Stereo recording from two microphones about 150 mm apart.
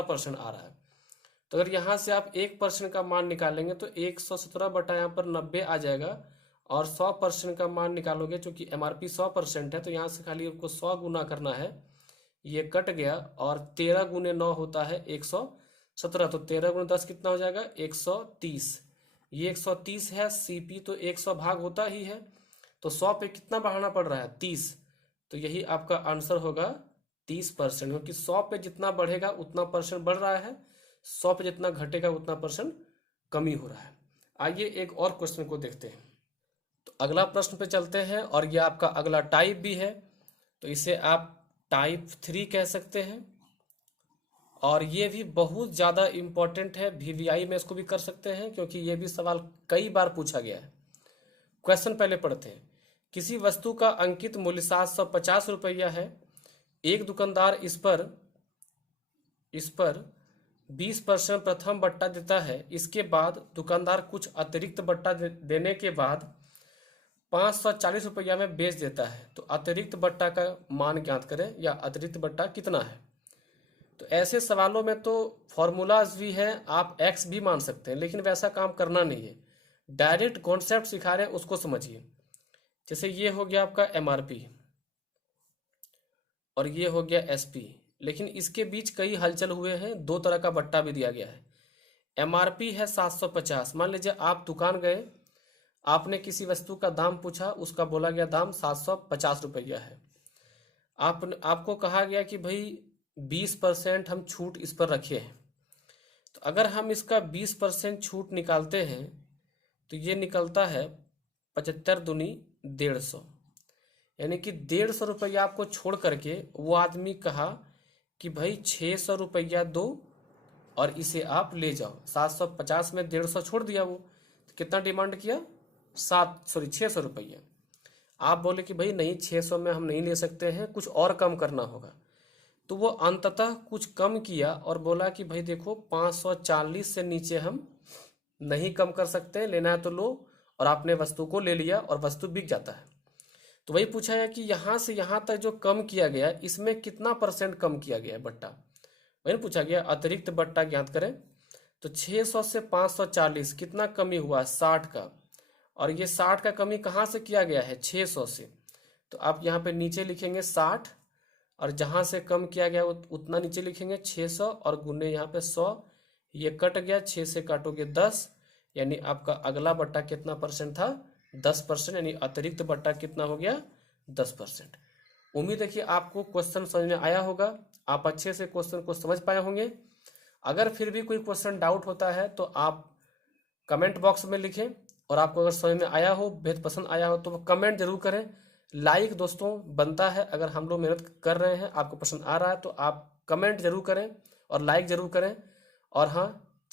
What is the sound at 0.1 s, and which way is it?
Speech, 30° left (ahead or behind).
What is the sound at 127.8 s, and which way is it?
Speech, 35° left (ahead or behind).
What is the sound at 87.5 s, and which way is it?
Speech, 35° left (ahead or behind).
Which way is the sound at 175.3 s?
20° left (ahead or behind).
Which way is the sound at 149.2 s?
35° left (ahead or behind).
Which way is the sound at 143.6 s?
35° left (ahead or behind).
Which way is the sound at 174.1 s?
30° left (ahead or behind).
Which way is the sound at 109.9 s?
35° left (ahead or behind).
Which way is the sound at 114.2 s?
25° left (ahead or behind).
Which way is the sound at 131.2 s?
20° left (ahead or behind).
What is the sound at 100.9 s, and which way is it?
Speech, 35° left (ahead or behind).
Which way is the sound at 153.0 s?
30° left (ahead or behind).